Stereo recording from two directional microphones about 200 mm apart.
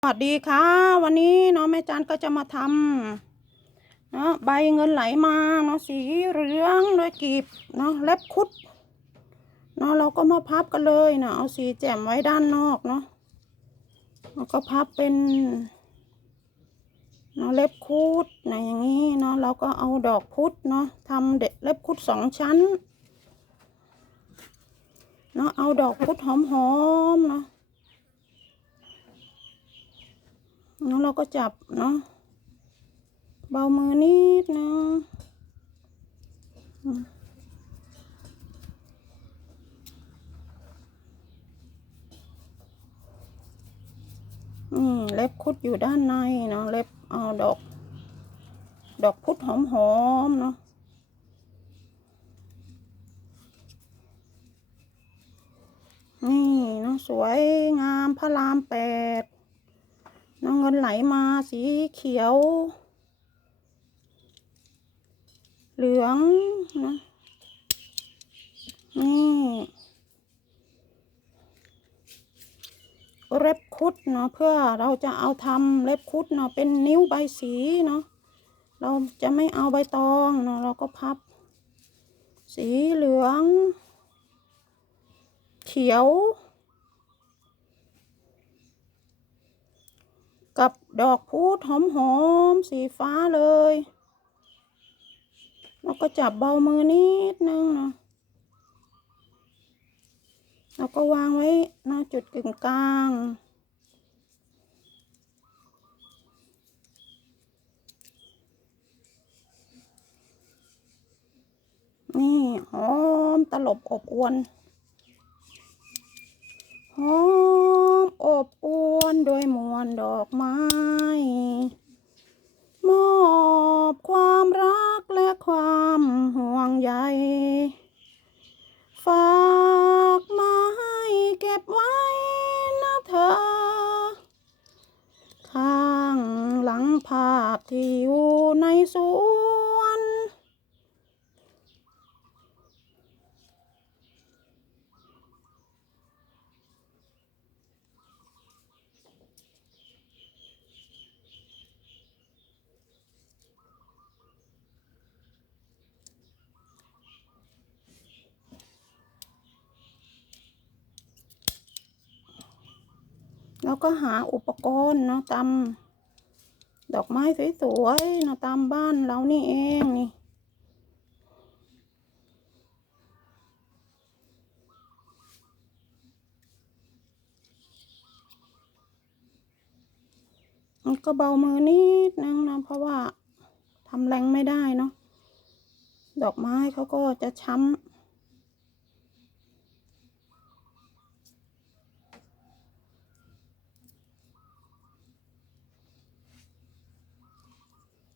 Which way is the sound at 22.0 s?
25° left (ahead or behind).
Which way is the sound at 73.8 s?
20° left (ahead or behind).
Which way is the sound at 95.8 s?
25° left (ahead or behind).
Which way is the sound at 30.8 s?
25° left (ahead or behind).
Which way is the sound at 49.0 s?
20° left (ahead or behind).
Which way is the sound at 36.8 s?
25° left (ahead or behind).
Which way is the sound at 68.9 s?
20° left (ahead or behind).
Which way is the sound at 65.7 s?
20° left (ahead or behind).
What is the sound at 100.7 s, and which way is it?
Speech, 25° left (ahead or behind).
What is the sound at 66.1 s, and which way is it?
Speech, 25° left (ahead or behind).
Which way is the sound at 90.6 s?
20° left (ahead or behind).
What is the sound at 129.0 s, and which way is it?
Female singing, 20° left (ahead or behind).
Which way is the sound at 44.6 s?
20° left (ahead or behind).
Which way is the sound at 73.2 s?
15° left (ahead or behind).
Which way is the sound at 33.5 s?
25° left (ahead or behind).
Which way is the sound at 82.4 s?
20° left (ahead or behind).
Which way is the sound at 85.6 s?
20° left (ahead or behind).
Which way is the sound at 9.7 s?
15° left (ahead or behind).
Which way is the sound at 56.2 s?
20° left (ahead or behind).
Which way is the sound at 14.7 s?
20° left (ahead or behind).